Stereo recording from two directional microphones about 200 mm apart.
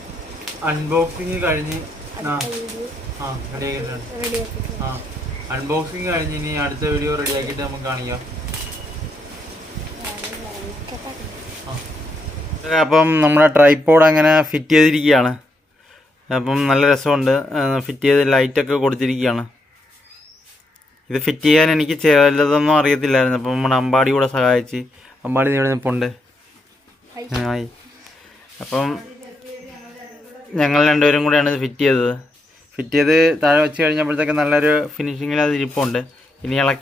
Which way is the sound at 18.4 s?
Centre (ahead or behind).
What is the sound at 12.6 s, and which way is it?
Speech, centre (ahead or behind).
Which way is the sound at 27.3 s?
Centre (ahead or behind).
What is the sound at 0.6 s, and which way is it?
Speech, 10° right (ahead or behind).